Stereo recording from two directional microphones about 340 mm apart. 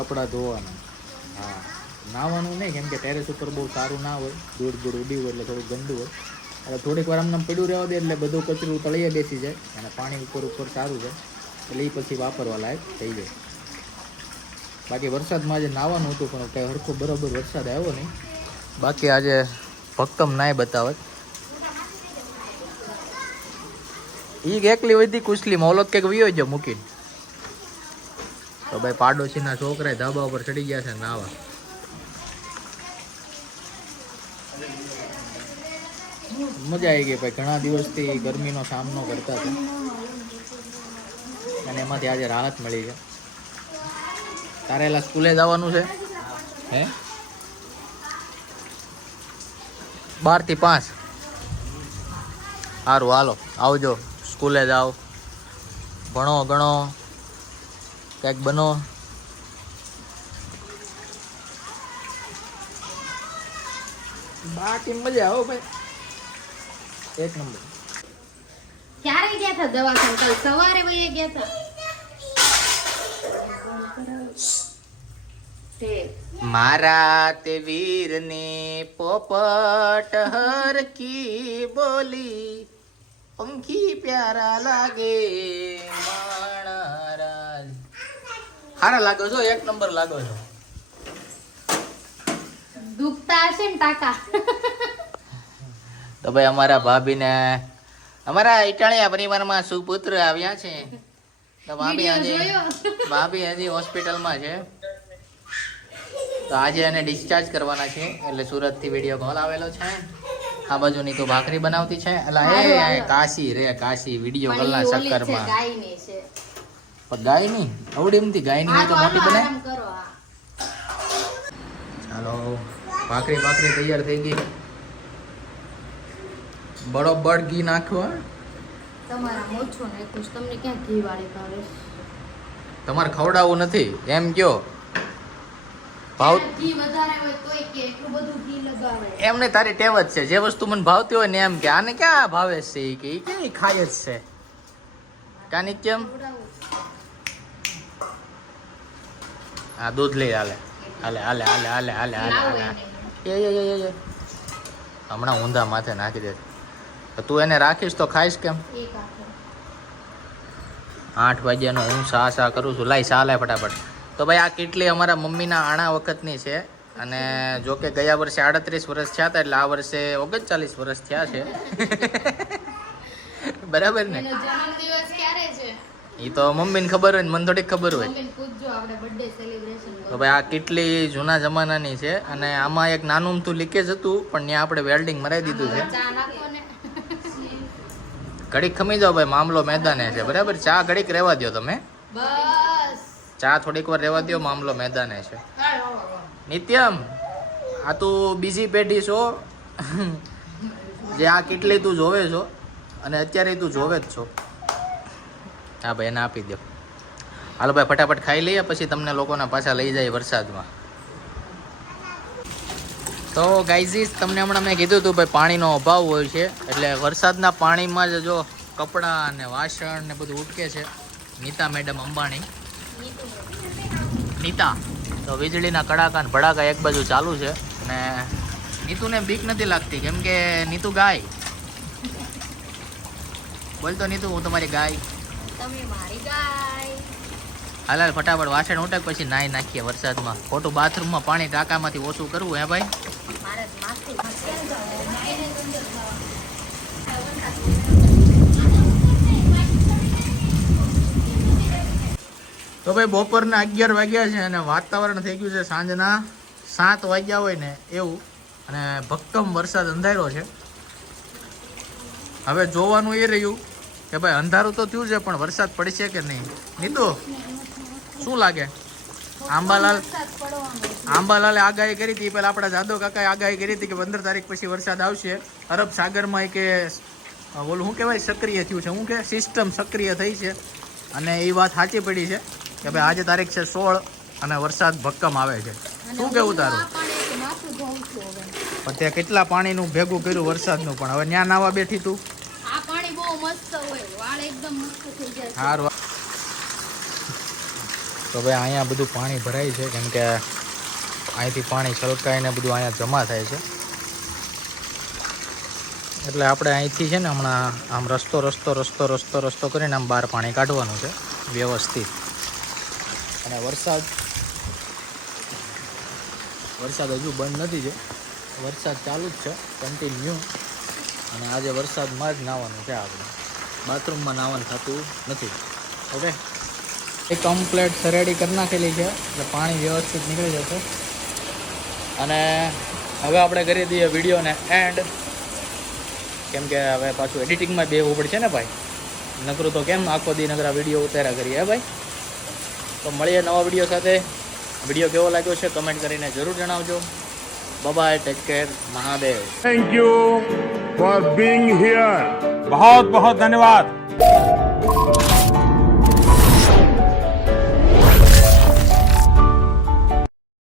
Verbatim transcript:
કપડાં ધોવાના. હા, નાવાનું નહીં, કેમ કે ટેરેસ ઉપર બહુ સારું ના હોય, દૂધ દૂધ ઉડી હોય એટલે થોડું ગંદુ હોય. એટલે થોડીક વાર આમને પડ્યું રહેવા દે એટલે બધું કચરું તળીએ બેસી જાય અને પાણી ઉપર ઉપર સારું છે એટલે એ પછી વાપરવા લાયક થઈ જાય. બાકી વરસાદમાં આજે નાવાનું હતું પણ કંઈ હરખો બરાબર વરસાદ આવ્યો નહીં. બાકી આજે ભક્કમ નાય બતાવત ઈ એકલી વધી કુસલીમાં ઓલો કંઈક વિયો જો મૂકીને. તો ભાઈ પાડોશીના છોકરા ધાબા ઉપર ચડી ગયા છે નાવા. મજા આવી ગઈ ભાઈ, ઘણા દિવસથી ગરમીનો સામનો કરતા હતા અને એમાંથી આજે રાહત મળી છે. તારે એલા સ્કૂલે જવાનું છે હે? બાર થી પાંચ. સારું હાલો આવજો, સ્કૂલે જાઓ, ભણો ગણો, કંઈક બનો. બાકી મજા આવો ભાઈ, એક નંબર. ક્યારે ગયા હતા દવાખાને? કાલ સવારે વયે ગયા હતા. મારા તે વીરને પોપટ હરકી બોલી, પંખી પ્યારા લાગે માણારાજ. હારા લાગો છો, એક નંબર લાગો છો. દુખતા હશે ને ટાકા? તો ભાઈ અમારા ભાભીને અમારા ઇટાલિયા પરિવારમાં સુપુત્ર આવ્યા છે. તો ભાભી હજી ભાભી હજી હોસ્પિટલમાં છે. તો આજે એને ડિસ્ચાર્જ કરવાના છે એટલે સુરતથી વિડીયો કોલ આવેલો છે. આ બાજુની તો ભાખરી બનાવતી છે. એટલે એ કાશી રે કાશી વિડીયો કોલના ચક્કરમાં પણ ગાય ની આવડી એમથી ગાય ની તો મોટી બને. ચાલો ભાખરી ભાખરી તૈયાર થઈ ગઈ. બરોબર ઘી નાખો. તમારા મોછો નાખ્યું, તમને ક્યાં ઘી વાળી ભાવે? તમારે ખવડાવવું નથી એમ કયો. ભાવ ઘી વધારે હોય તોય કે એટલું બધું ઘી લગાવે. એમને તારી ટેવ જ છે, જે વસ્તુ મને ભાવતી હોય ને એમ કે આને ક્યાં ભાવે છે કે ઈ કે ખાય જ છે. કાની કેમ આ દૂધ લઈ હાલે હાલે હાલે હાલે હાલે હાલે હાલે એ એ હમણાં ઊંધા માથે નાખી દે. તું એને રાખીશ તો ખાઈશ કેમ? આઠ વાગ્યાનો હું સા સા કરું છું. લાઈ સા લાય ફટાફટ. તો ભાઈ આ કેટલી અમારા મમ્મીના આણા વખતની છે અને જો કે ગયા વર્ષે આડત્રીસ વર્ષ થયા હતા એટલે આ વર્ષે ઓગણચાલીસ વર્ષ થયા છે. બરાબર ને? એ તો મમ્મીને ખબર હોય ને મને થોડીક ખબર હોય. તો ભાઈ આ કેટલી જૂના જમાનાની છે અને આમાં એક નાનું અમથું લીકેજ હતું પણ ત્યાં આપણે વેલ્ડિંગ મરાવી દીધું છે. ઘડીક ખમી જાઓ ભાઈ, મામલો મેદાને છે બરાબર. ચા ઘડીક રહેવા દો તમે, બસ ચા થોડીક વાર રહેવા દો, મામલો મેદાને છે. નિત્યમ, આ તું બીજી પેઢી છો જે આ કેટલી તું જોવે છો અને અત્યારે તું જોવે જ છો. હા ભાઈ એને આપી દો. હાલો ભાઈ ફટાફટ ખાઈ લઈએ, પછી તમને લોકોના પાછા લઈ જાય વરસાદમાં. તો ગાઈઝીસ તમને હમણાં મેં કીધું હતું ભાઈ પાણીનો અભાવ હોય છે, એટલે વરસાદના પાણીમાં જ જો કપડાં અને વાસણ ને બધું ઉટકે છે. નીતા મેડમ અંબાણી, નીતા તો વીજળીના કડાકા ને ભડાકા એક બાજુ ચાલુ છે. અને નીતુને બીક નથી લાગતી કેમ કે નીતુ ગાય. બોલતો નીતુ, હું તમારી ગાય. તમે મારી ગાય. હાલ હાલ ફટાફટ વાસણ ઉટક, પછી નાઈ નાખીએ વરસાદમાં. ખોટું બાથરૂમમાં પાણી ટાંકામાંથી ઓછું કરવું હે ભાઈ. તો ભાઈ બપોરના અગિયાર વાગ્યા છે અને વાતાવરણ થઈ ગયું છે સાંજના સાત વાગ્યા હોય ને એવું, અને ભક્કમ વરસાદ અંધાર્યો છે. હવે જોવાનું એ રહ્યું કે ભાઈ અંધારું તો થયું છે પણ વરસાદ પડશે કે નહીં. નીતુ શું લાગે? આંબાલાલ આંબાલાલે આગાહી કરી હતી, પેલા આપણા જાદવ કાકાએ આગાહી કરી હતી કે પંદર તારીખ પછી વરસાદ આવશે. અરબ સાગરમાં કે બોલું શું કહેવાય સક્રિય થયું છે, શું કે સિસ્ટમ સક્રિય થઈ છે, અને એ વાત સાચી પડી છે કે ભાઈ આજે તારીખ છે સોળ અને વરસાદ ભક્કમ આવે છે. શું કેવું તારું? પણ ત્યાં કેટલા પાણીનું ભેગું કર્યું વરસાદનું, પણ હવે ત્યાં નાવા બેઠી તું. આ પાણી બહુ મસ્ત હોય, વાળ એકદમ મસ્ત થઈ જાય. સારું. તો ભાઈ અહીંયા બધું પાણી ભરાય છે કેમ કે અહીંથી પાણી છલકાઈને બધું અહીંયા જમા થાય છે. એટલે આપણે અહીંથી છે ને હમણાં આમ રસ્તો રસ્તો રસ્તો રસ્તો રસ્તો કરીને આમ બહાર પાણી કાઢવાનું છે વ્યવસ્થિત. અને વરસાદ વરસાદ હજુ બંધ નથી છે, વરસાદ ચાલુ જ છે કન્ટિન્યુ. અને આજે વરસાદમાં જ નાહવાનું છે આપણે, બાથરૂમમાં નાહવાનું થતું નથી. ઓકે, એ કમ્પ્લેટ સરેડી કરી નાખેલી છે એટલે પાણી વ્યવસ્થિત નીકળી જશે. અને હવે આપણે કરી દઈએ વિડીયોને એન્ડ, કેમ કે હવે પાછું એડિટિંગમાં બેહવું પડશે ને ભાઈ. નકરું તો કેમ આખો દી નકરા વિડીયો ઉતાર્યા કરીએ હે ભાઈ. તો મળીએ નવા વિડીયો સાથે. વિડીયો કેવો લાગ્યો છે કમેન્ટ કરીને જરૂર જણાવજો. By, take care, Mahadev. Thank you for being here. बहुत बहुत धन्यवाद.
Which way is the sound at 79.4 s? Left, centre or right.
Centre.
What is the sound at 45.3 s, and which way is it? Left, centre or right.
Speech, centre.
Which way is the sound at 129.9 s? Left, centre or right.
Centre.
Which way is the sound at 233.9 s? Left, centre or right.
Centre.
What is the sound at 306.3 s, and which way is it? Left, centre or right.
Speech, centre.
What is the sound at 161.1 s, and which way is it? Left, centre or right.
Speech, centre.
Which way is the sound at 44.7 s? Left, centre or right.
Centre.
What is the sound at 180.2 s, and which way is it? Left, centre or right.
Speech, centre.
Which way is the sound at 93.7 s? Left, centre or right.
Centre.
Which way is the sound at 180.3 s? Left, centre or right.
Centre.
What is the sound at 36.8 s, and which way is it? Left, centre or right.
Speech, centre.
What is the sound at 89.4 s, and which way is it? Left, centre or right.
A man's voice, centre.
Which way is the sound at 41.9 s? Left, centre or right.
Centre.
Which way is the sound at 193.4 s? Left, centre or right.
Centre.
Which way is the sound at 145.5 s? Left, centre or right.
Centre.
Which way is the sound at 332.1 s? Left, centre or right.
Centre.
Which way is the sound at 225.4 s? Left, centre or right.
Centre.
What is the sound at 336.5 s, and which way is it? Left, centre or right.
Speech, centre.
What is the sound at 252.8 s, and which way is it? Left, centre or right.
A man's voice, centre.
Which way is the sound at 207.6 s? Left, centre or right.
Centre.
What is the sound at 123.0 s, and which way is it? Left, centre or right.
A man's voice, centre.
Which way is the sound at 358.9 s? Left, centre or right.
Centre.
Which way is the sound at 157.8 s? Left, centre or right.
Centre.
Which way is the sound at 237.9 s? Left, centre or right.
Centre.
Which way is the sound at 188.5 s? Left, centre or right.
Centre.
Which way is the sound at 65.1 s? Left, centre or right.
Centre.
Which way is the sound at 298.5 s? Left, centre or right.
Centre.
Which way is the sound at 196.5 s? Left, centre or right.
Centre.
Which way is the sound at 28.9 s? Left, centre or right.
Centre.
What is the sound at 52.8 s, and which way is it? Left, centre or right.
Speech, centre.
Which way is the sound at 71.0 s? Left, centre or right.
Centre.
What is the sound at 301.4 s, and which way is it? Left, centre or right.
Speech, centre.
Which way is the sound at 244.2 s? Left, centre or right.
Centre.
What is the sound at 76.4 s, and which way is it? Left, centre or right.
Speech, centre.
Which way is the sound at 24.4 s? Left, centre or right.
Centre.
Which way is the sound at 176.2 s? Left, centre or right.
Centre.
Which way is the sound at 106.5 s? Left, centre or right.
Centre.